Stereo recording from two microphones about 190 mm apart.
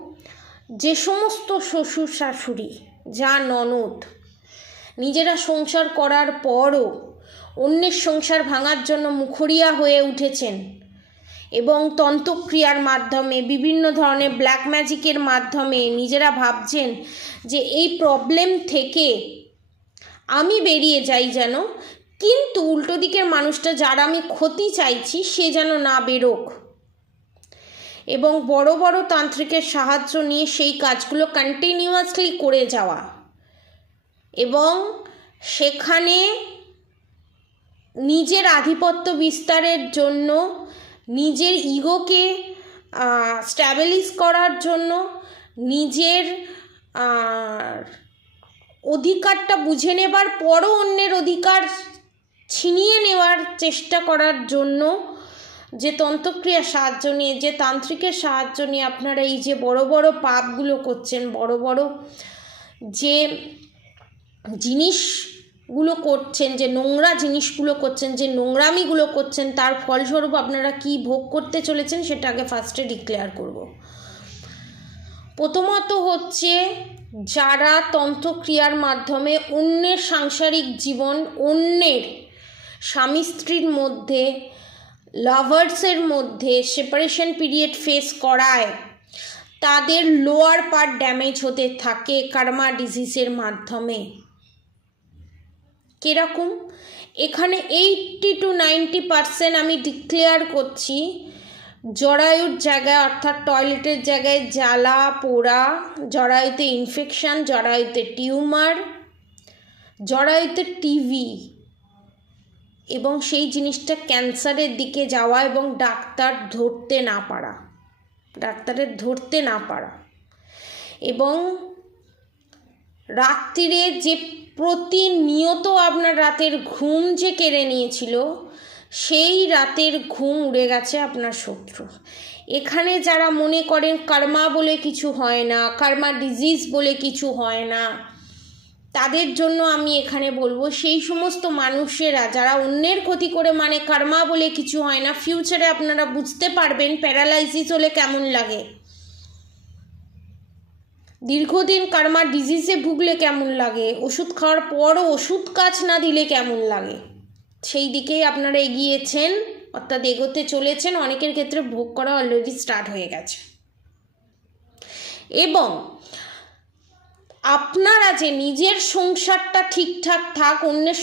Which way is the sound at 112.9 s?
20° left (ahead or behind).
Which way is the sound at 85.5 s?
20° left (ahead or behind).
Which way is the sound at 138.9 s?
20° left (ahead or behind).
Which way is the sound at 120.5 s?
20° left (ahead or behind).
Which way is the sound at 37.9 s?
20° left (ahead or behind).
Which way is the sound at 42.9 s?
20° left (ahead or behind).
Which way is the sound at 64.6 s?
20° left (ahead or behind).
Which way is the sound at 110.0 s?
20° left (ahead or behind).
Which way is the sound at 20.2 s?
20° left (ahead or behind).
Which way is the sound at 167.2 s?
20° left (ahead or behind).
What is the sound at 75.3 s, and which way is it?
A woman's voice, 25° left (ahead or behind).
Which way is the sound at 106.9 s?
25° left (ahead or behind).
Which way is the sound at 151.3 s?
20° left (ahead or behind).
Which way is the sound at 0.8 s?
15° left (ahead or behind).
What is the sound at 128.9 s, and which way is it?
A woman's voice, 25° left (ahead or behind).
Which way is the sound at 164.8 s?
25° left (ahead or behind).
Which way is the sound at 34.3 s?
20° left (ahead or behind).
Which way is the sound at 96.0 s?
20° left (ahead or behind).